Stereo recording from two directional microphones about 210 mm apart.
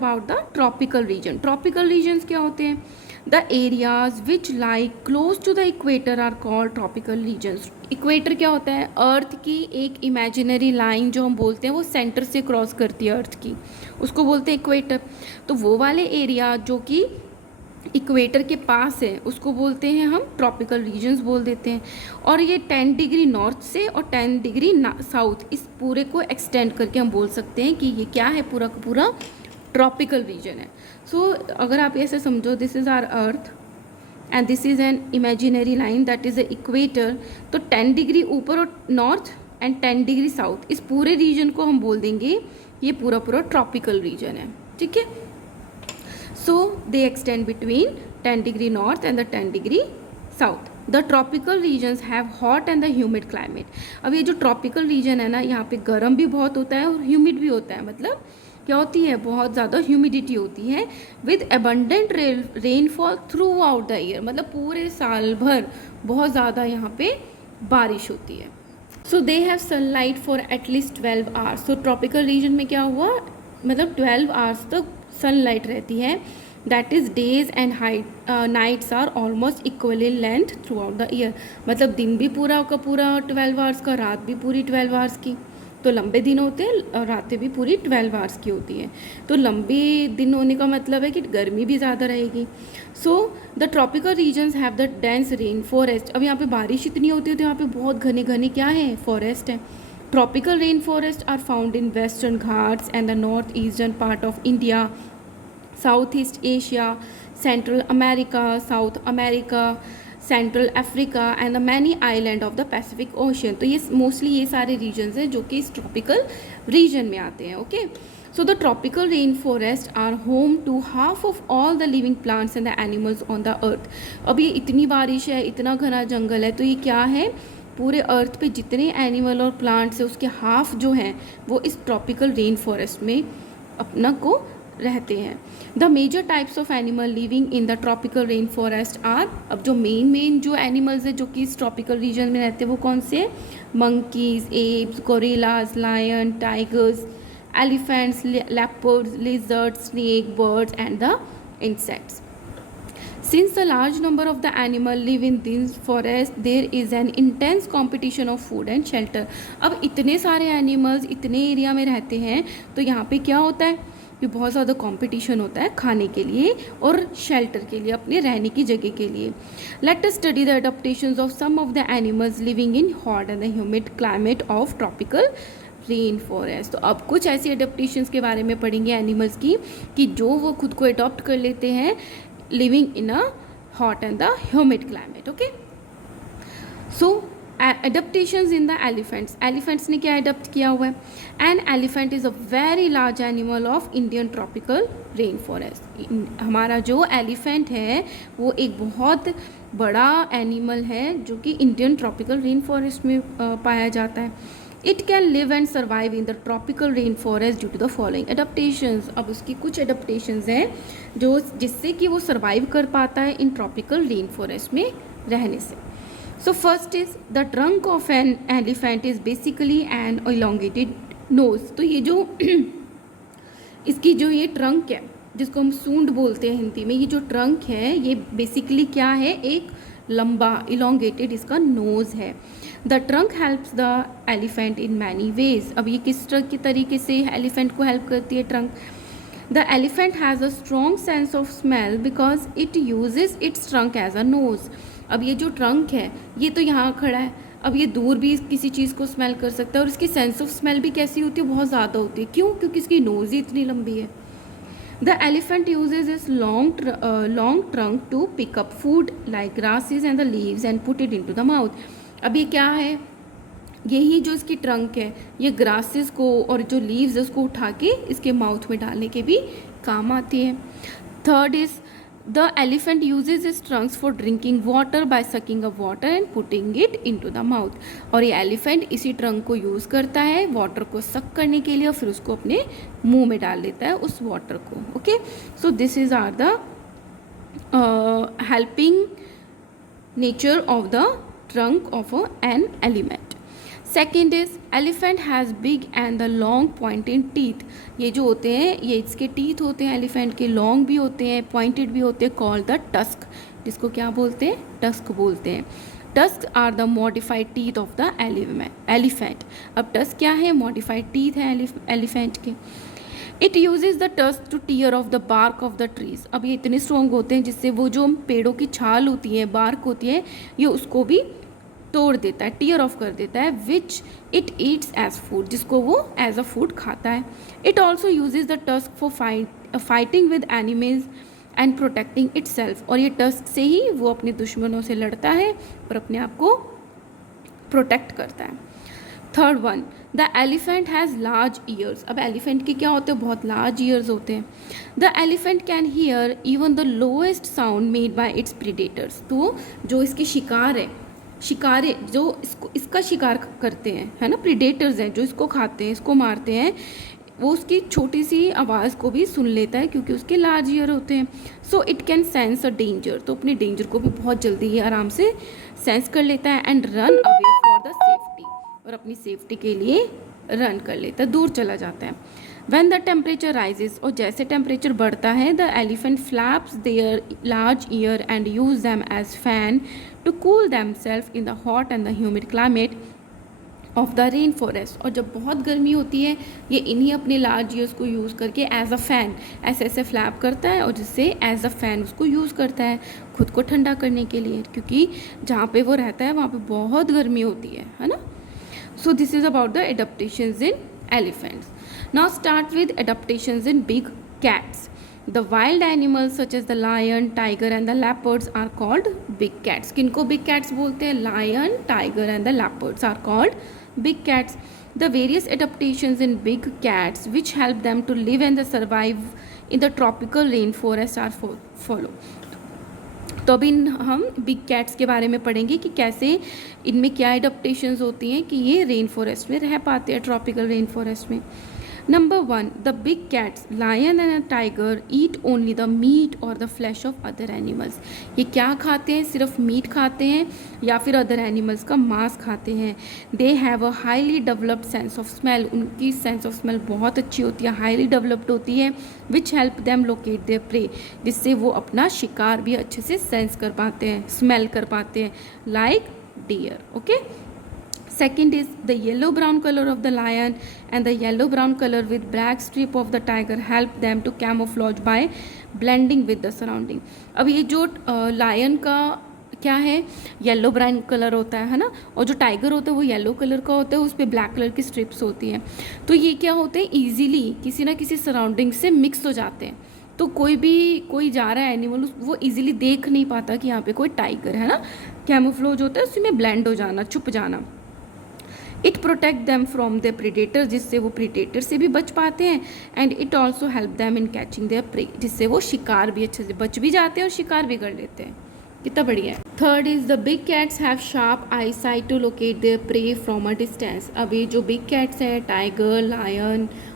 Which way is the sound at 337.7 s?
50° right (ahead or behind).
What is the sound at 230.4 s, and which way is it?
A woman's voice, 45° right (ahead or behind).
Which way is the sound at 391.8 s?
50° right (ahead or behind).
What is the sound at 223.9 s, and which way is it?
A woman's voice, 45° right (ahead or behind).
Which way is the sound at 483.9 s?
55° right (ahead or behind).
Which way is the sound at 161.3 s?
45° right (ahead or behind).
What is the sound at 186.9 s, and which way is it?
A woman's voice, 45° right (ahead or behind).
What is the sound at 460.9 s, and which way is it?
A woman's voice, 50° right (ahead or behind).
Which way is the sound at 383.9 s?
50° right (ahead or behind).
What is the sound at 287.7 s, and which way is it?
A woman's voice, 55° right (ahead or behind).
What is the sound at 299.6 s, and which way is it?
A woman's voice, 45° right (ahead or behind).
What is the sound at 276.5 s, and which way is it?
A woman's voice, 50° right (ahead or behind).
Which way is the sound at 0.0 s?
50° right (ahead or behind).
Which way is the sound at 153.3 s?
45° right (ahead or behind).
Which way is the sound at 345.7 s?
50° right (ahead or behind).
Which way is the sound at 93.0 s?
40° right (ahead or behind).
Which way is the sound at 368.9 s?
50° right (ahead or behind).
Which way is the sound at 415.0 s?
50° right (ahead or behind).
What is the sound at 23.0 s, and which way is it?
A woman's voice, 55° right (ahead or behind).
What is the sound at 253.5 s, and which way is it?
A woman's voice, 45° right (ahead or behind).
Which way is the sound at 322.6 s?
50° right (ahead or behind).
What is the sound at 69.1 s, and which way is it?
A woman's voice, 40° right (ahead or behind).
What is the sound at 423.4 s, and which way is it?
A woman's voice, 50° right (ahead or behind).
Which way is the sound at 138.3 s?
45° right (ahead or behind).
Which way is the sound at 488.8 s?
50° right (ahead or behind).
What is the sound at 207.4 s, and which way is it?
A woman's voice, 50° right (ahead or behind).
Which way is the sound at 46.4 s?
50° right (ahead or behind).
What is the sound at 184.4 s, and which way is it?
A woman's voice, 50° right (ahead or behind).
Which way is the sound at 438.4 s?
50° right (ahead or behind).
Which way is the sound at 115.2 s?
45° right (ahead or behind).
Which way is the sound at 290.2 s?
45° right (ahead or behind).